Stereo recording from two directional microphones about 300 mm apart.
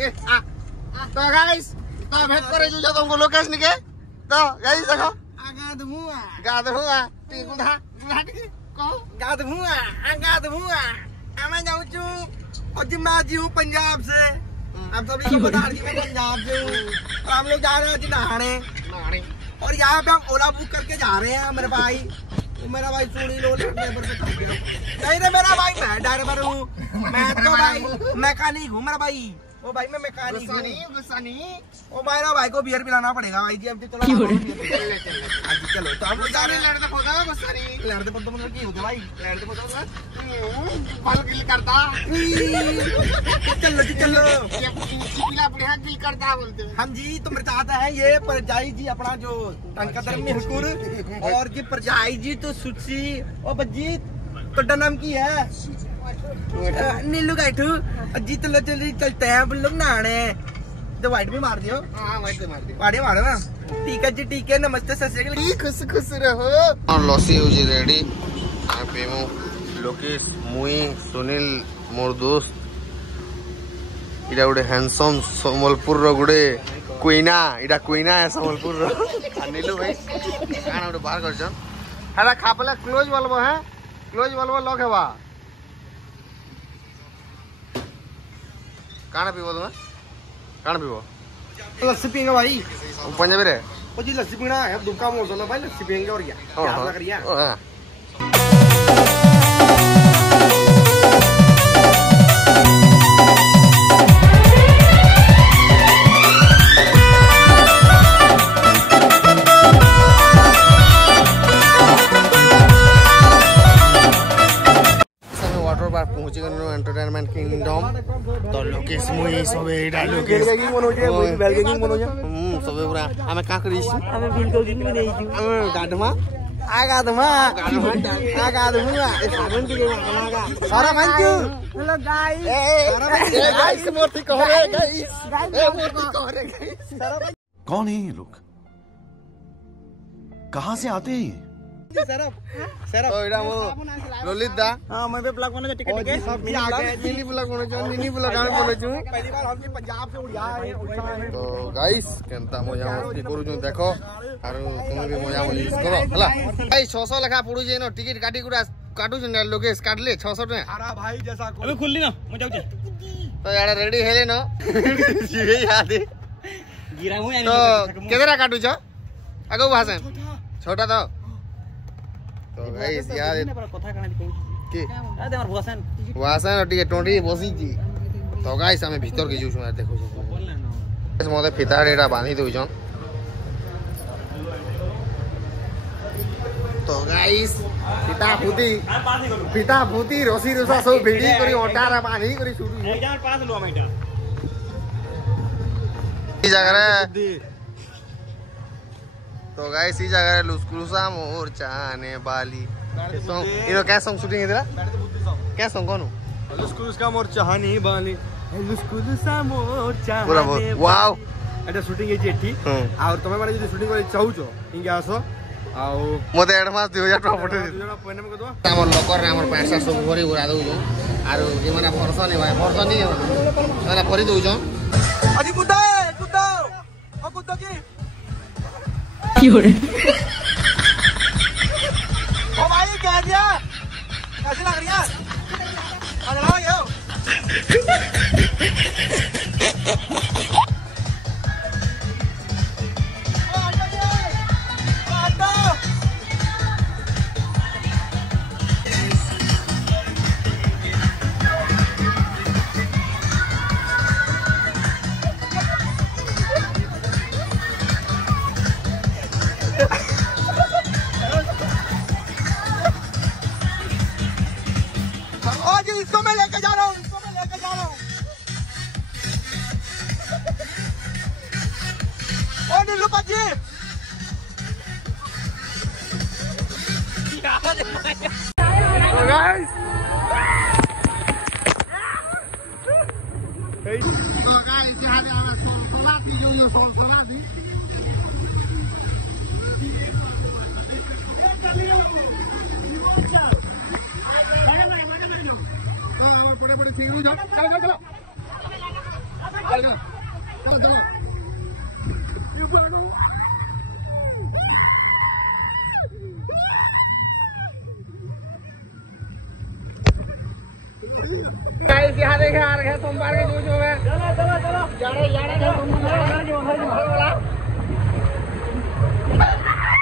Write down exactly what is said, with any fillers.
तो गाइस तो भेट करे जो जा तुमको लोकेश निके तो गाइस देखो आगाद हुआ गाद हुआ ती गुधा गुधा टी को गाद हुआ आगाद हुआ मैं जाऊं छु अजमाजी हूं पंजाब से आप सभी को बता रही मैं पंजाब से हूं और हम लोग जा रहे हैं नहाने नहाने और यहाँ पे हम ओला बुक करके जा रहे हैं मेरे भाई तो मेरा भाई सुनी लो ड्राइवर पे चल गया नहीं रे मेरा भाई मैं ड्राइवर हूँ मैं तो भाई मैकेनिक हूँ मेरा भाई ओ भाई मैं मैकेनिक हूँ गुस्सा नहीं ओ मेरा भाई को बियर पिलाना पड़ेगा भाई जी अब चलो चलो तो हम जा रहे हैं लड़ते पोता गुस्सा नहीं लड़ते पोता मतलब की होता भाई लड़ते पोता फल गिल करता चलो चलो ये पिला पिला गिल करता बोलते हैं हम जी तो मेरे चाहता है ये परजाई जी अपना जो टंकाधर में हुकुर और जी परजाई जी तो सुची ओ बज्जी तो नाम की है नीलू गाइठू जीत लो चल चलते हैं हम लोग नहाने तो वाइट भी मार दियो हाँ वाइट भी मार दियो वाइट मारो ना ठीक है जी ठीक है नमस्ते सत खुश खुश रहो लसी हो रेडी पेमो लोकेश मुई सुनील मोर दोस्त इटा गोटे हैंडसम संबलपुर रो गोटे क्वीना इटा क्वीना है संबलपुर रो नीलू भाई काना गोटे बाहर करछन हला खापले क्लोज वालबो है क्लोज वालबो लॉक हेबा काना पीबो तुम काना पीबो लस्सी पीएंगे भाई पंजाबी रे ओ जी लस्सी पीना है दुका मोर चलो भाई लस्सी पीएंगे और क्या क्या लग रही है एंटरटेनमेंट किंगडम तो लोकेश मुई सबे इडा लोकेश बेलगिंग मन हो जे बेलगिंग मन हो जे हम सबे पूरा हमें का करिस हमें बिलगिंग में नहीं छु हम गाडमा आ गाडमा गाडमा आ गाडमा सावन के गाडमा सारा भांजू हेलो गाइस ए गाइस मोती कह रे गाइस ए मोती कह रे गाइस सारा कौन है ये लोग कहां से आते हैं सरफ सरफ ओ इडा मो ललित दा हां मैं पे ब्लॉग बना टिकट के सब मिनी ब्लॉग मिनी ब्लॉग बना छु मिनी ब्लॉग आने बोले छु पहली बार हम जी पंजाब से उड़िया है तो गाइस केनता मजा मस्ती करू छु देखो आरो तुम भी मजा मस्ती करो हला भाई छह सौ लेखा पड़ू जे न टिकट काटी गुडा काटू छु लोकेश काट ले छह सौ टे अरे भाई जैसा अबे खुलली ना मैं जाऊ तो यार रेडी हेले न ये याद है गिरा मु तो केदरा काटू छ आगो भाषण छोटा तो तो गाइस यार कथा काना कहू के आ दे हमर भाषण भाषण टिके टोंडी बसी जी तो गाइस हमें भीतर के जूछु यार देखो इस मोदे फिताड़ेडा बांधी दउ छन तो गाइस पिता फुदी पिता फुदी रसी रुसा सब भिडी करी ओटारा बांधी करी शुरू एजार पास लो हम एटा ई जगह रे तो गाइस ई जगह रे लुस्कुलुसा मोर चाहने वाली सॉन्ग इनो क्या सॉन्ग शूटिंग इधर क्या सॉन्ग कोनु लुस्कुलुसा मोर चाहने वाली लुस्कुलुसा मोर चाहने वाओ एटा शूटिंग हे जेठी और तमे माने जे शूटिंग करे चाहू छो इंगे आसो आउ मोते एडवांस दो हज़ार टका पठे दो पेमेंट को दो हमर लोकर रे हमर पैसा सब भरी उड़ा दउ जो आरो जे माने फरसा नै भाई फरसा नै माने भरी दउ जो अजी कुदा कुदा ओ कुदा की की हो रे ओ भाई क्या दिया कैसे लग रही है आ जाओ यो इसको मैं लेके जा रहा हूँ इसको मैं लेके जा रहा हूँ ओ नीलू पाजी तो गाइस hey तो गाइस यहाँ पे हमें सोलह थी जो जो सोलह थी बड़े बड़े ठीक हो जाओ चलो चलो चलो चलो चलो चलो ये बोलो गाइस यहां देखे आ रहे हैं सोमवार के जो जो है चलो चलो चलो जा रहे जा रहे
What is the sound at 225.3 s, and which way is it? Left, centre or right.
Music, centre.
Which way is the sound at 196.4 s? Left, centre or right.
Centre.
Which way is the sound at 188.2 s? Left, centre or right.
Centre.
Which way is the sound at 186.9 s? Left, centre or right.
Left.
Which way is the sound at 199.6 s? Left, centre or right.
Centre.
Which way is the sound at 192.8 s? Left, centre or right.
Left.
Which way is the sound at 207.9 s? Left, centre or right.
Centre.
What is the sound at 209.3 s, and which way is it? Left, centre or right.
Speech, centre.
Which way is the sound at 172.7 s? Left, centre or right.
Centre.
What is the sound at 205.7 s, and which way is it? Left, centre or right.
Speech, centre.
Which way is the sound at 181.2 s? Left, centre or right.
Centre.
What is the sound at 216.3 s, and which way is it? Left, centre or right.
Speech, centre.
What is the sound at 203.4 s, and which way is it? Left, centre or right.
A man's voice, left.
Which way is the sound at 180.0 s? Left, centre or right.
Centre.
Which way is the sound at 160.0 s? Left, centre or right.
Centre.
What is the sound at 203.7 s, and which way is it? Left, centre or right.
Speech, centre.